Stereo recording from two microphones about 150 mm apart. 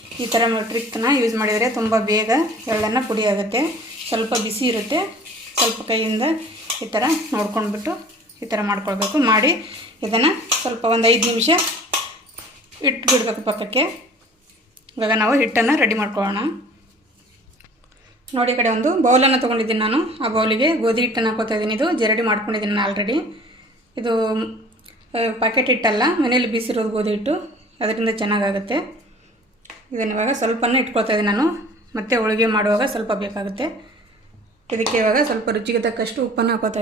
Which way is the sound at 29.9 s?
60° right (ahead or behind).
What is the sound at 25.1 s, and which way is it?
Speech, 40° right (ahead or behind).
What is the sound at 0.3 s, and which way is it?
Speech, 30° right (ahead or behind).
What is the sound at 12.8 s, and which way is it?
Speech, 30° right (ahead or behind).